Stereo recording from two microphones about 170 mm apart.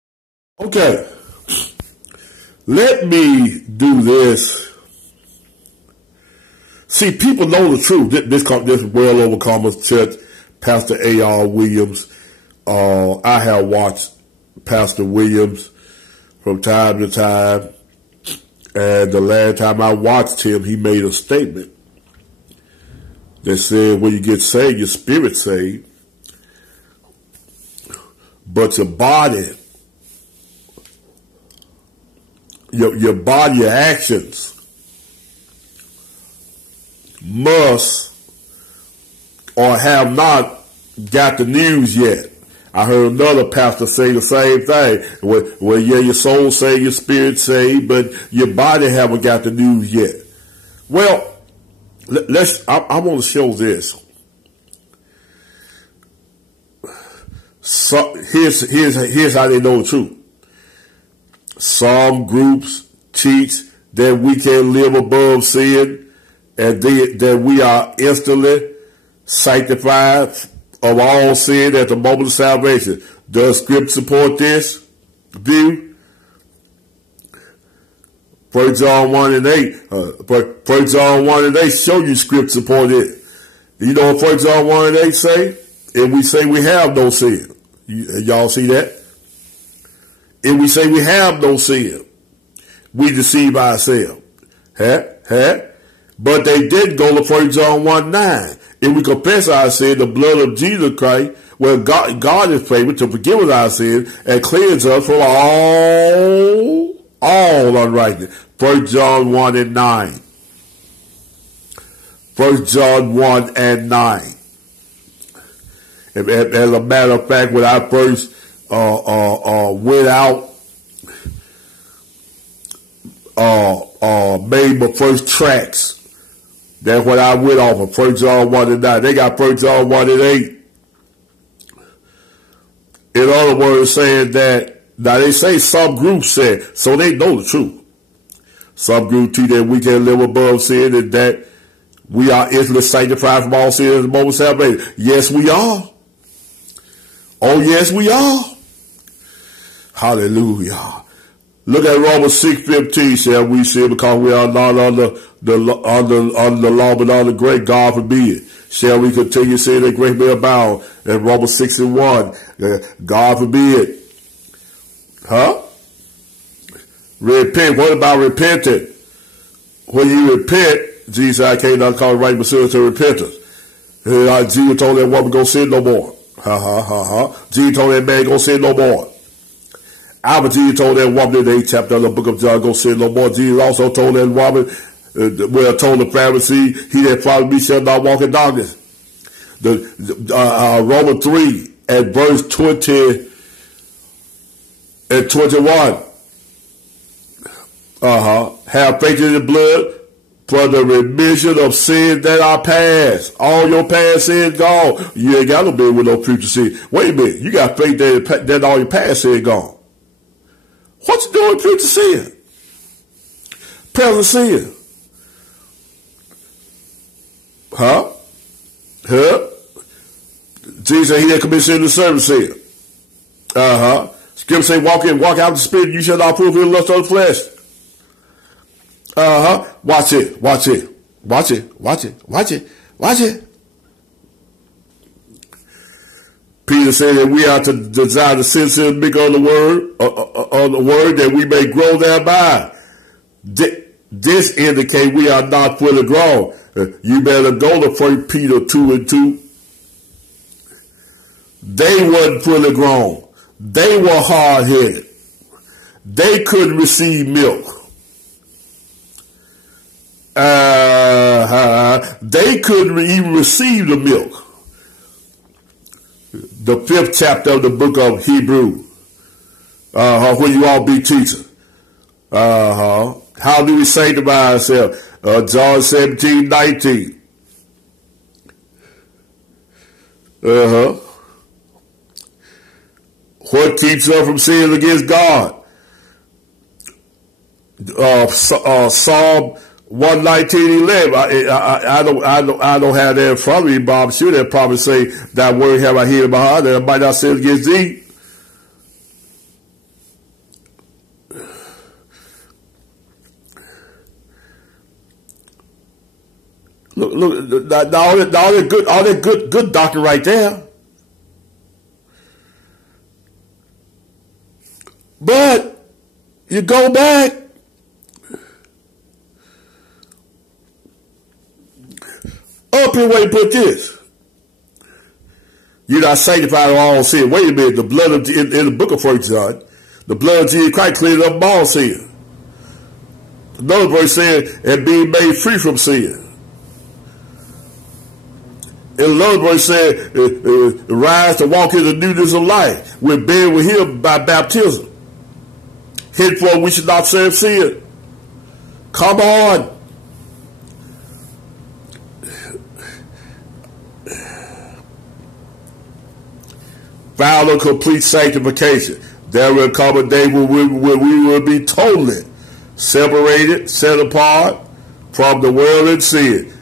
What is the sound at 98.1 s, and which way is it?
Speech, 15° right (ahead or behind).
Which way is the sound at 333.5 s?
20° right (ahead or behind).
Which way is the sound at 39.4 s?
20° right (ahead or behind).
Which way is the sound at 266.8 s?
15° right (ahead or behind).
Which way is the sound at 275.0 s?
15° right (ahead or behind).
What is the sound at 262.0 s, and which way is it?
Speech, 20° right (ahead or behind).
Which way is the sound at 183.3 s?
15° right (ahead or behind).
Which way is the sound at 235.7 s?
15° right (ahead or behind).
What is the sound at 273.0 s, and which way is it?
Speech, 15° right (ahead or behind).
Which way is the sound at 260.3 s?
20° right (ahead or behind).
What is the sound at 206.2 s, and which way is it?
Speech, 15° right (ahead or behind).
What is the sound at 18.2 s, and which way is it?
Speech, 5° right (ahead or behind).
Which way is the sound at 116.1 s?
15° right (ahead or behind).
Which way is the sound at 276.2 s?
20° right (ahead or behind).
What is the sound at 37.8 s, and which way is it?
Speech, 15° right (ahead or behind).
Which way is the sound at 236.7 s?
15° right (ahead or behind).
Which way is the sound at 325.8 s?
20° right (ahead or behind).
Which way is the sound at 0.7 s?
15° right (ahead or behind).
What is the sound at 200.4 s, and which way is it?
A man's voice, 15° right (ahead or behind).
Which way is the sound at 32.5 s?
15° right (ahead or behind).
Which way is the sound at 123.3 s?
20° right (ahead or behind).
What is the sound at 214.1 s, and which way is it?
Speech, 15° right (ahead or behind).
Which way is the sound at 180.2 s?
15° right (ahead or behind).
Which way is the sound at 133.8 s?
15° right (ahead or behind).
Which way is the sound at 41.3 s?
15° right (ahead or behind).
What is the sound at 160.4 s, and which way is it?
A man's voice, 15° right (ahead or behind).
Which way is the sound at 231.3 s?
5° right (ahead or behind).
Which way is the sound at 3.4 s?
15° right (ahead or behind).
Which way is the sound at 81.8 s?
15° right (ahead or behind).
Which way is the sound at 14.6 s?
15° right (ahead or behind).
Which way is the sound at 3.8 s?
35° right (ahead or behind).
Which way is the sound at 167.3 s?
15° right (ahead or behind).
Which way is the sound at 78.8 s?
20° right (ahead or behind).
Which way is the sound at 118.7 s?
15° right (ahead or behind).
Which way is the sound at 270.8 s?
20° right (ahead or behind).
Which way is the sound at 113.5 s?
15° right (ahead or behind).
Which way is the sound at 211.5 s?
15° right (ahead or behind).